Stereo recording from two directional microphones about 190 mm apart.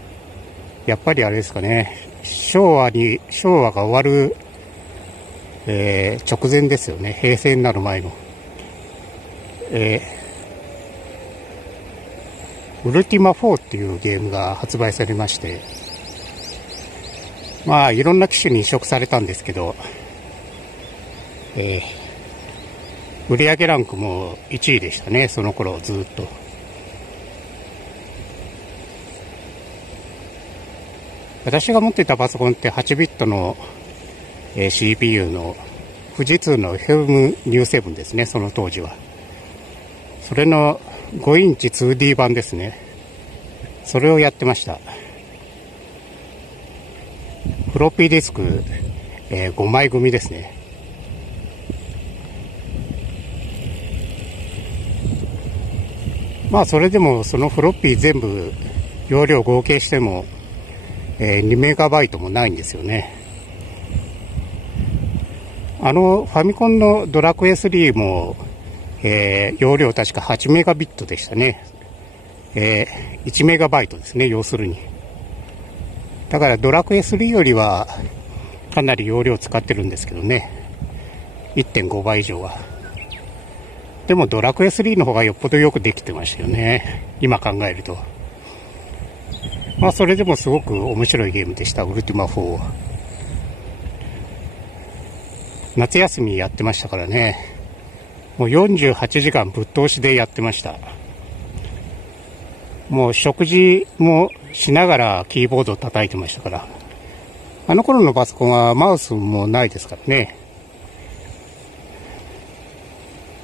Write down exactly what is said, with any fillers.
やっぱりあれですかね、昭和に、昭和が終わる、えー、直前ですよね。平成になる前の。えー、ウルティマフォーっていうゲームが発売されまして、まあ、いろんな機種に移植されたんですけど、えー、売上ランクもいちいでしたね、その頃ずっと。私が持っていたパソコンってはちビットの シーピーユー の富士通の エフエムニューセブン ですね、その当時は。それのごインチ ツーディー 版ですね。それをやってました。フロッピーディスク、えー、ごまい組ですね。まあそれでもそのフロッピー全部容量合計しても、えー、にメガバイトもないんですよね。あのファミコンのドラクエスリーも、えー、容量確かはちメガビットでしたね。えー、いちメガバイトですね、要するに。だからドラクエスリーよりはかなり容量使ってるんですけどね。いってんごばい以上は。でもドラクエスリーの方がよっぽどよくできてましたよね。今考えると。まあそれでもすごく面白いゲームでした、ウルティマフォーは。夏休みやってましたからね。もうよんじゅうはちじかんぶっ通しでやってました。もう食事もしながらキーボードを叩いてましたから。あの頃のパソコンはマウスもないですからね。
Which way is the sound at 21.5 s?
30° left (ahead or behind).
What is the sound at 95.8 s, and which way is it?
Speech, 10° left (ahead or behind).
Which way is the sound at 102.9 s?
10° left (ahead or behind).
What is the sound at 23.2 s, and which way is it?
Speech, 10° left (ahead or behind).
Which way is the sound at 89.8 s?
10° left (ahead or behind).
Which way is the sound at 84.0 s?
15° left (ahead or behind).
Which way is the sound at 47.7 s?
10° left (ahead or behind).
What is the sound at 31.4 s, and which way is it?
Speech, 15° left (ahead or behind).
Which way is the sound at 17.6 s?
15° left (ahead or behind).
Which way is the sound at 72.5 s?
15° left (ahead or behind).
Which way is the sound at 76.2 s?
15° left (ahead or behind).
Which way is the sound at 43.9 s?
15° left (ahead or behind).